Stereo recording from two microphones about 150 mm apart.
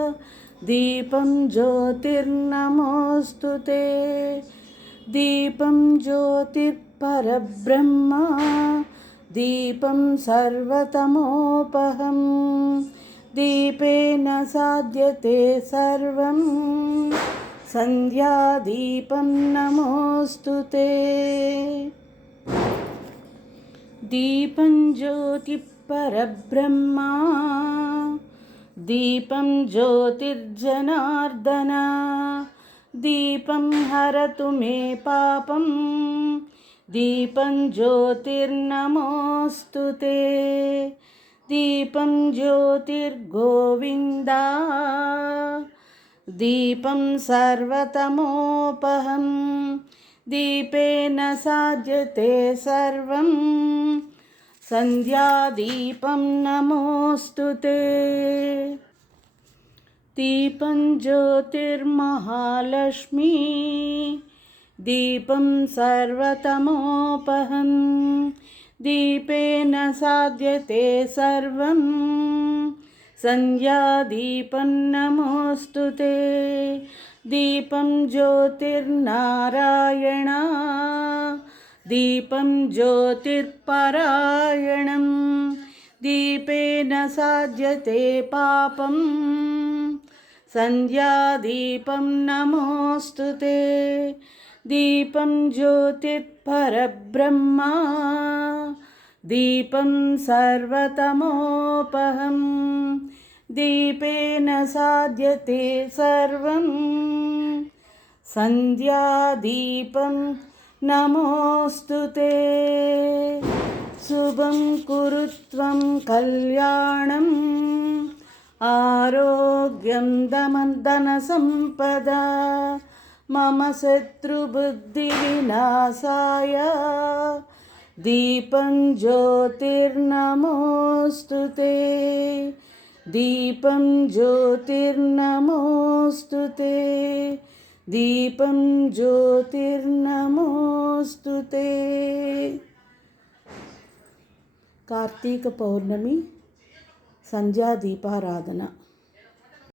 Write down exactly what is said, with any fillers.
దీపం జ్యోతిర్నమోస్తుతే దీపం జ్యోతిర్పరబ్రహ్మ దీపం సర్వతమోపహం దీపేన సాధ్యతే సర్వం సంధ్యాదీపం నమోస్తుతే దీపం జ్యోతిఃపరబ్రహ్మ దీపం జ్యోతిర్జనార్దన దీపం హరతు మే పాపం దీపం జ్యోతిర్నమోస్తుతే దీపం జ్యోతిర్గోవింద దీపం సర్వతమోపహం దీపేన సాధ్యతే సర్వం సంధ్యాదీపం నమోస్తుతే దీపం జ్యోతిర్మహాలక్ష్మీ దీపం సర్వతమోపహం దీపేన సాధ్యతే సర్వం సంధ్యాదీపం నమోస్తుతే దీపం జ్యోతిర్నారాయణ దీపం జ్యోతిర్పరాయణం దీపేన సాధ్యతే పాపం సంధ్యాదీపం నమోస్తుతే దీపం జ్యోతిర్పరబ్రహ్మ దీపం సర్వతమోపహం దీపేన సాధ్యతే సర్వం సంధ్యాదీపం నమోస్తుతే శుభం కురుత్వం కళ్యాణం ఆరోగ్యం ధన సంపద మమ శత్రుబుద్ధి వినాశాయ దీపం జ్యోతిర్నమోస్తుతే దీపం జ్యోతిర్నమోస్తుతే దీపం జ్యోతిర్నమోస్తుతే. కార్తీక పౌర్ణమి సంధ్యా దీపారాధన.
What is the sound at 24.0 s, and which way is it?
Speech, 5° left (ahead or behind).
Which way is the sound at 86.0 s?
5° right (ahead or behind).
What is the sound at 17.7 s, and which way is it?
Music, 20° left (ahead or behind).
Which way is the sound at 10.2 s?
20° left (ahead or behind).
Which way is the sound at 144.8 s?
20° left (ahead or behind).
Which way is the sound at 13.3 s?
20° left (ahead or behind).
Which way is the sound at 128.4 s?
20° left (ahead or behind).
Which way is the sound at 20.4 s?
20° left (ahead or behind).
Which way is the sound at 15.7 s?
15° left (ahead or behind).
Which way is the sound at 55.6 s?
5° right (ahead or behind).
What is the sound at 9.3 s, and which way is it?
Music, 15° left (ahead or behind).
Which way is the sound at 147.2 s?
20° left (ahead or behind).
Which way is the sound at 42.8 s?
10° left (ahead or behind).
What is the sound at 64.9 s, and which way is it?
Mantra, 15° left (ahead or behind).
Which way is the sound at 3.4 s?
20° left (ahead or behind).